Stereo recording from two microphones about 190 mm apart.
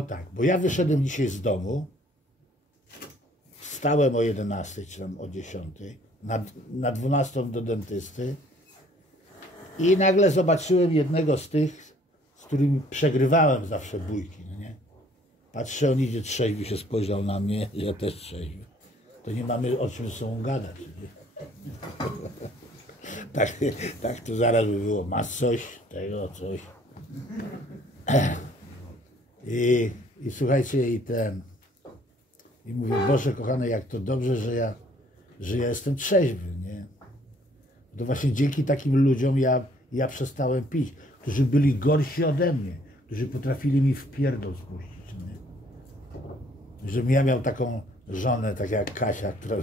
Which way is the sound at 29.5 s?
40° left (ahead or behind).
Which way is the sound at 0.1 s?
45° left (ahead or behind).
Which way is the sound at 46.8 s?
45° left (ahead or behind).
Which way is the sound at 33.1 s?
45° left (ahead or behind).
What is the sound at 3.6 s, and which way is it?
Speech, 40° left (ahead or behind).